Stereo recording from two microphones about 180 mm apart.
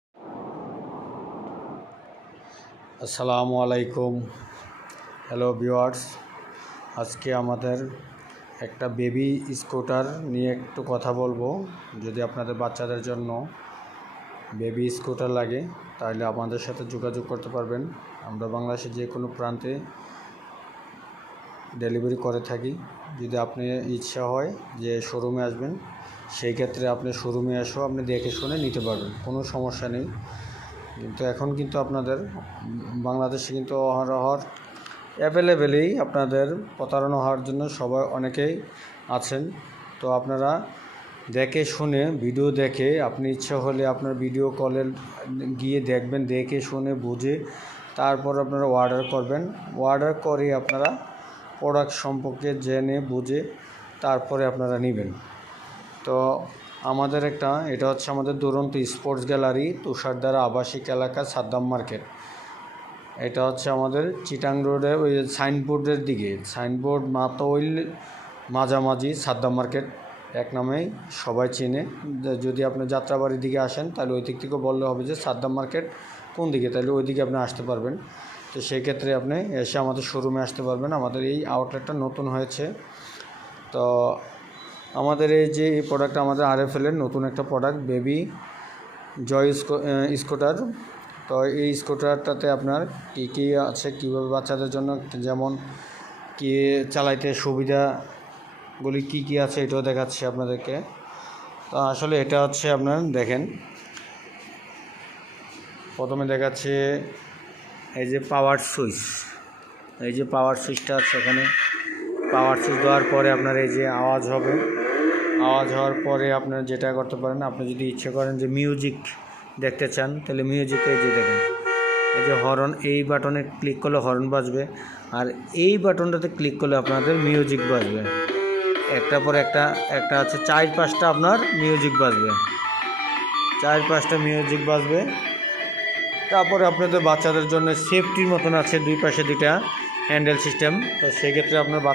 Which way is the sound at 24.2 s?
5° left (ahead or behind).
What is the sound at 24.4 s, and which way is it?
Speech, 20° left (ahead or behind).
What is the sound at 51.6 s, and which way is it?
Speech, 5° right (ahead or behind).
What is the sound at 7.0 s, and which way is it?
Speech, 15° left (ahead or behind).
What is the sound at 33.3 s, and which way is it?
Speech, 20° left (ahead or behind).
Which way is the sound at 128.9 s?
20° left (ahead or behind).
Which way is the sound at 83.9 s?
5° right (ahead or behind).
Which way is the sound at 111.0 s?
40° left (ahead or behind).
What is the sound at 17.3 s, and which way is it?
Speech, 5° right (ahead or behind).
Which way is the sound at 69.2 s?
5° right (ahead or behind).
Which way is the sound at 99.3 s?
5° right (ahead or behind).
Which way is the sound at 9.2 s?
15° left (ahead or behind).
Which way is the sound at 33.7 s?
Centre (ahead or behind).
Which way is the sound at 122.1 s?
15° left (ahead or behind).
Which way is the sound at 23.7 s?
20° left (ahead or behind).